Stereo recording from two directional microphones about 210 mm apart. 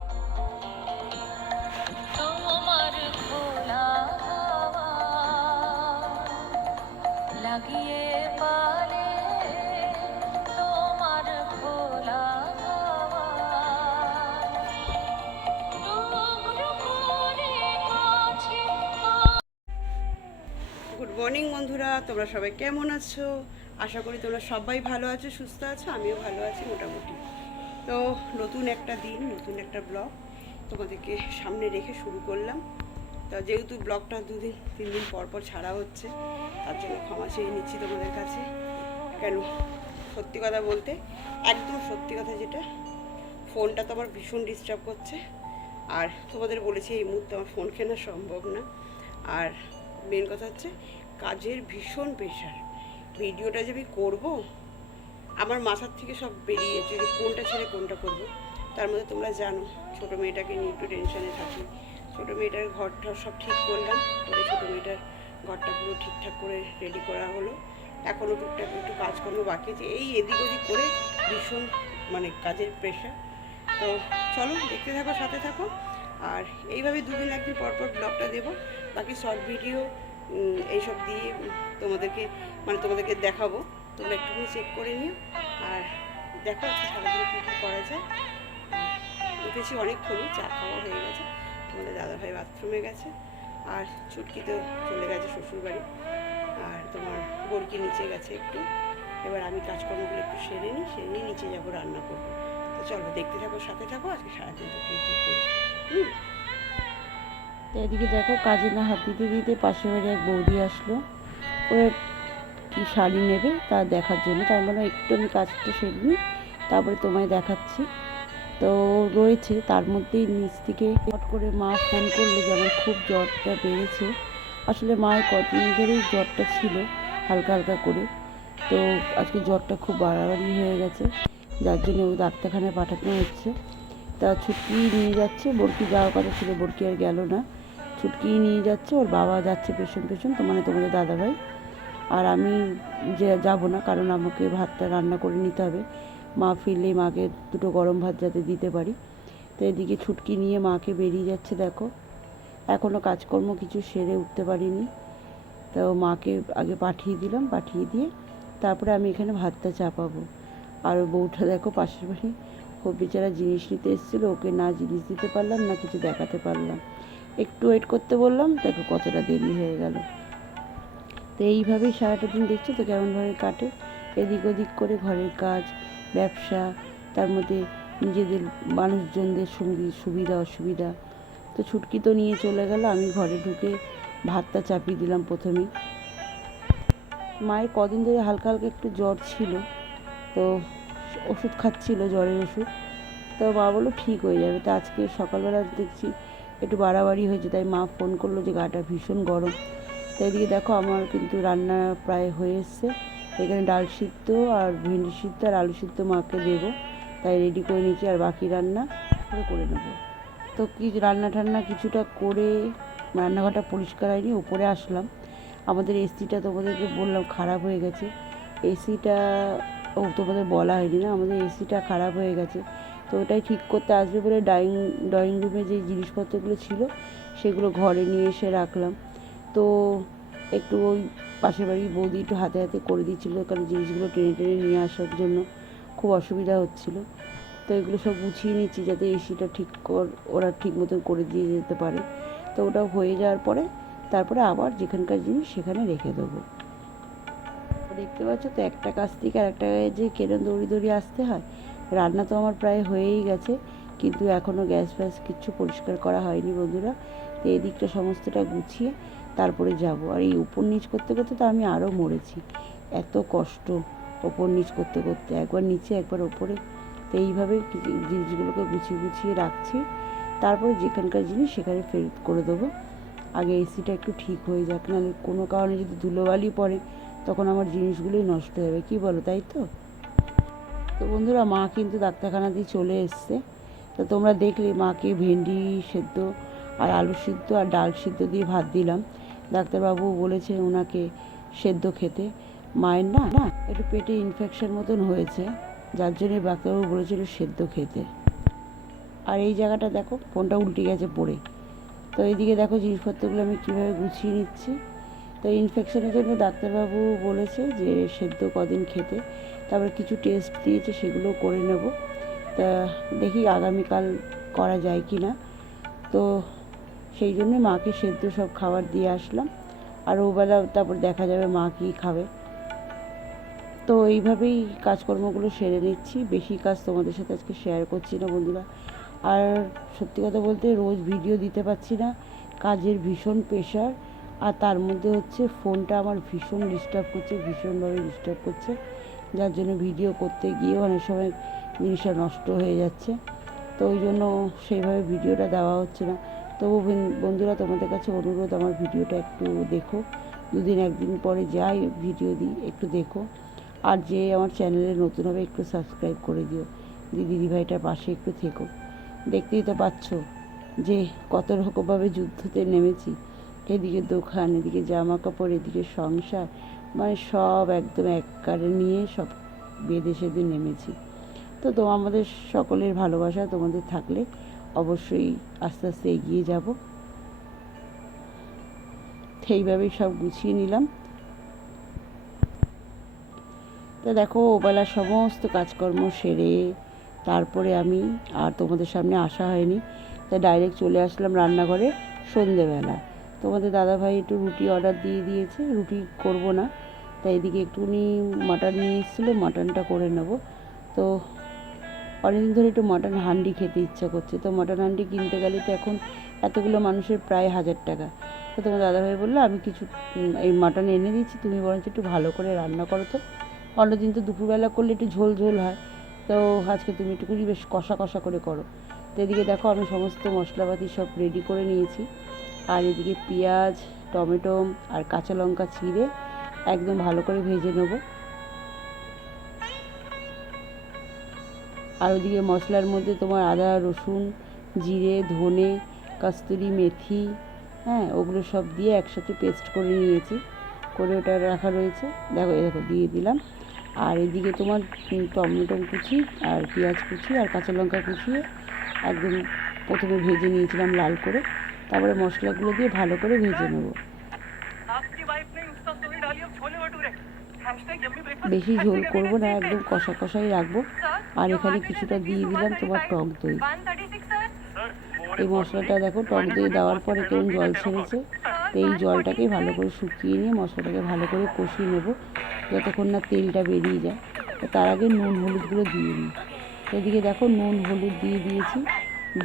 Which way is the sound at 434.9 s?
25° right (ahead or behind).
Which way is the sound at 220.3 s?
25° right (ahead or behind).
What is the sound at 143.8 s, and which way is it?
Speech, 30° right (ahead or behind).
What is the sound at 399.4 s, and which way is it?
A woman's voice, 25° right (ahead or behind).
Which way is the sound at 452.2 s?
Centre (ahead or behind).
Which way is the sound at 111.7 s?
25° right (ahead or behind).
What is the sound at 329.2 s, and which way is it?
Speech, 25° right (ahead or behind).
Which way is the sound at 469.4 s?
20° right (ahead or behind).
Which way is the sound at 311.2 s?
35° right (ahead or behind).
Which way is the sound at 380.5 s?
25° right (ahead or behind).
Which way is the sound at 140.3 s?
35° right (ahead or behind).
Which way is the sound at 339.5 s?
25° right (ahead or behind).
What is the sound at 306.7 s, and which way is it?
Music, 30° right (ahead or behind).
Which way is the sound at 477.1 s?
25° right (ahead or behind).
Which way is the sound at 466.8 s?
20° right (ahead or behind).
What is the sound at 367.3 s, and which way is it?
Speech, 25° right (ahead or behind).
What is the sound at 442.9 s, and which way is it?
Speech, 20° right (ahead or behind).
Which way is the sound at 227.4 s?
25° right (ahead or behind).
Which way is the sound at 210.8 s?
25° right (ahead or behind).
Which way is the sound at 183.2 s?
40° right (ahead or behind).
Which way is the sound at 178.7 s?
25° right (ahead or behind).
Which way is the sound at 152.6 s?
25° right (ahead or behind).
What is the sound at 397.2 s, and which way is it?
A woman's voice, 25° right (ahead or behind).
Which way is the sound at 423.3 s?
25° right (ahead or behind).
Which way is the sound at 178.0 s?
Centre (ahead or behind).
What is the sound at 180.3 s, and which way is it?
Speech, 25° right (ahead or behind).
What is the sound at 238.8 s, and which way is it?
Speech, 30° right (ahead or behind).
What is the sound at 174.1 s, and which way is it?
Speech, centre (ahead or behind).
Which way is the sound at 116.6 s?
25° right (ahead or behind).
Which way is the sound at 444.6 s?
35° right (ahead or behind).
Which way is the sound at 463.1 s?
20° right (ahead or behind).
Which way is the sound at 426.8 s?
Centre (ahead or behind).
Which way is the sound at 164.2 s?
25° right (ahead or behind).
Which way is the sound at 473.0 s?
25° right (ahead or behind).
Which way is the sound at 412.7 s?
5° right (ahead or behind).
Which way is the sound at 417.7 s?
20° right (ahead or behind).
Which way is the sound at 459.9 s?
Centre (ahead or behind).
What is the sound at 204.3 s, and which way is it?
Music, 35° right (ahead or behind).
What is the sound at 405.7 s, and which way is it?
Speech, 40° right (ahead or behind).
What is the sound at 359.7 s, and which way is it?
Speech, 25° right (ahead or behind).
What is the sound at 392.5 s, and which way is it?
A woman's voice, 25° right (ahead or behind).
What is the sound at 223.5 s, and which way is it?
Speech, 25° right (ahead or behind).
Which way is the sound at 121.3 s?
25° right (ahead or behind).